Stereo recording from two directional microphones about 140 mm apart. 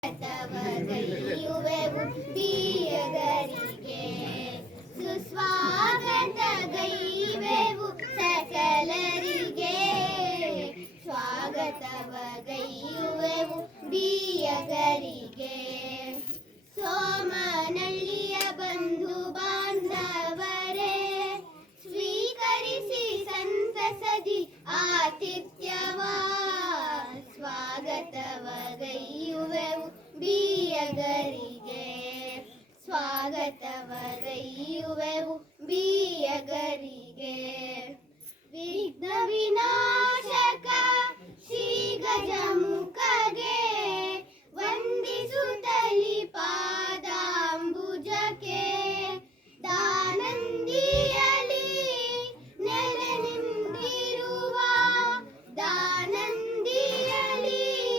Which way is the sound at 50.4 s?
Centre (ahead or behind).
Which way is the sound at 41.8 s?
Centre (ahead or behind).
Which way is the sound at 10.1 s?
5° left (ahead or behind).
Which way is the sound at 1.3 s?
5° left (ahead or behind).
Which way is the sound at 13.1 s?
30° right (ahead or behind).